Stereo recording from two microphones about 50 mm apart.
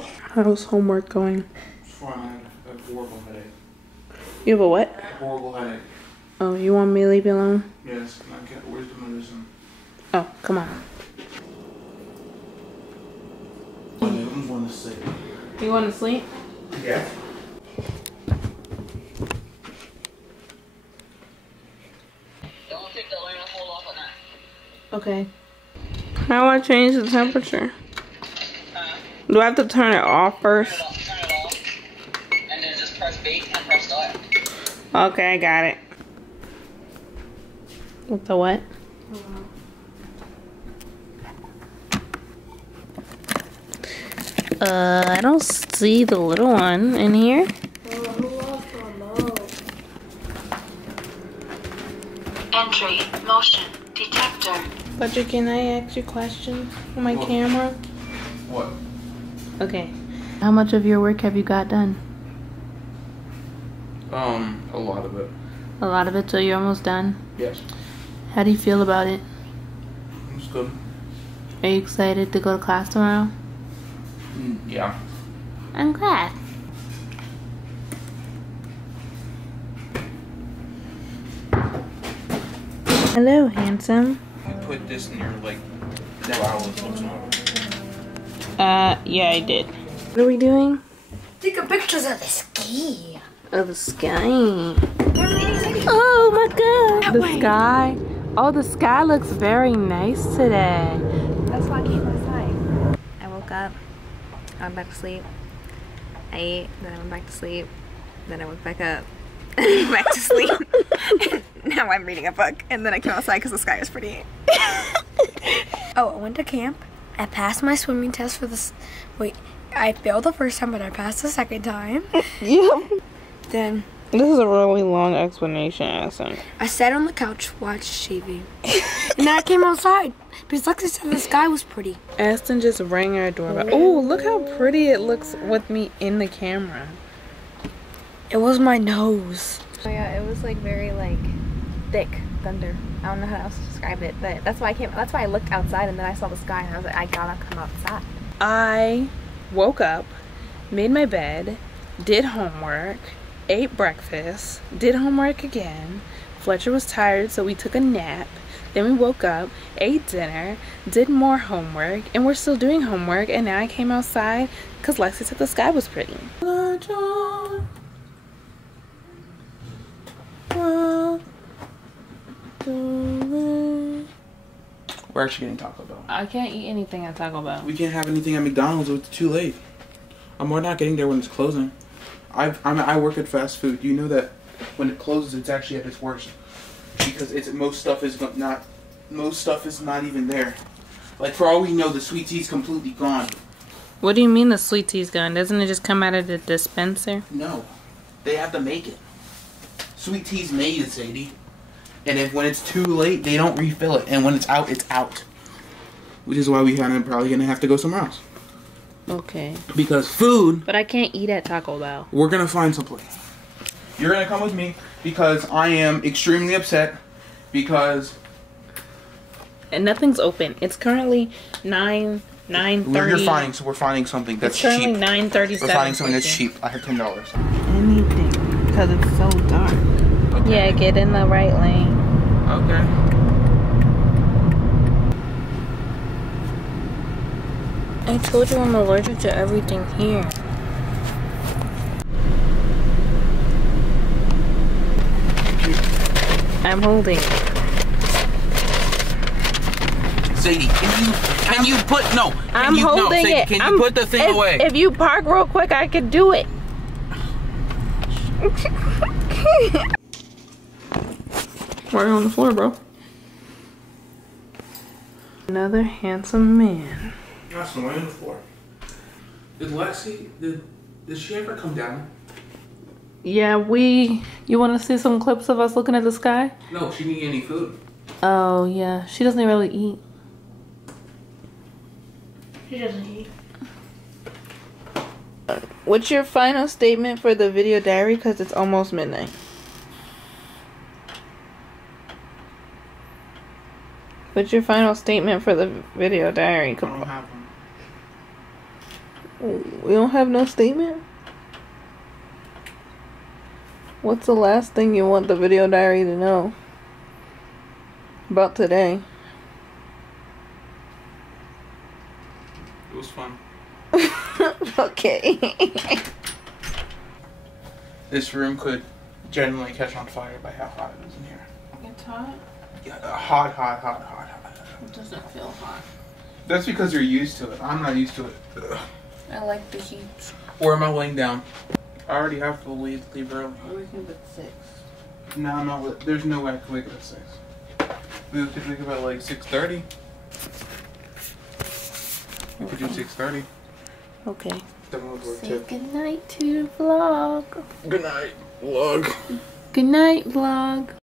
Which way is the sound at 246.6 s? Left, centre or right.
Right.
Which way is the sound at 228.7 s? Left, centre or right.
Centre.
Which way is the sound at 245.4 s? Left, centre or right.
Centre.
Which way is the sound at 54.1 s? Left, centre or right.
Centre.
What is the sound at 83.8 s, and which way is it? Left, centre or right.
Speech, centre.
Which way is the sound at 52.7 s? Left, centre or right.
Centre.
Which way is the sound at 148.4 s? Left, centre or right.
Centre.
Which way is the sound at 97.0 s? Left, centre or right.
Centre.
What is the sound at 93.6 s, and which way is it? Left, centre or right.
A woman's voice, centre.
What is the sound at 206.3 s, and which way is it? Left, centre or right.
Speech, centre.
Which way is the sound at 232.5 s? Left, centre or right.
Centre.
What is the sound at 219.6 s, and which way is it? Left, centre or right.
Speech, centre.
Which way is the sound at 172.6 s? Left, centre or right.
Centre.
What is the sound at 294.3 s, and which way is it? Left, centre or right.
Speech, centre.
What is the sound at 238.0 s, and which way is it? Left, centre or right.
Speech, centre.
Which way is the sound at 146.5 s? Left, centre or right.
Centre.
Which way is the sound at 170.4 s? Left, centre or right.
Centre.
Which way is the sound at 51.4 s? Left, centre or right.
Centre.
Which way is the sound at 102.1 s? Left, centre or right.
Right.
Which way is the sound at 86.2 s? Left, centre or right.
Centre.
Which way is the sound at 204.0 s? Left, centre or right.
Centre.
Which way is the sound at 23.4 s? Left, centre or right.
Centre.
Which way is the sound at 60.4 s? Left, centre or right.
Right.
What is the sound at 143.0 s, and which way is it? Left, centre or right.
Speech, centre.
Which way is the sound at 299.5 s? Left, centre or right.
Centre.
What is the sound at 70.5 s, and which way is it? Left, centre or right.
A child's voice, centre.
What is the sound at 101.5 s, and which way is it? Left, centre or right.
Vehicle, centre.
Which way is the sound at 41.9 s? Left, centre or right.
Centre.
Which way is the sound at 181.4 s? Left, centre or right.
Centre.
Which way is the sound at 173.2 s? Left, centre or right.
Centre.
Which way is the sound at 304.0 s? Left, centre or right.
Centre.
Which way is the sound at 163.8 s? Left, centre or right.
Centre.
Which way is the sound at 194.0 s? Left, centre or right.
Centre.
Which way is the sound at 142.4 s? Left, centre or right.
Right.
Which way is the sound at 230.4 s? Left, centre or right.
Centre.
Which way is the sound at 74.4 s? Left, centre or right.
Centre.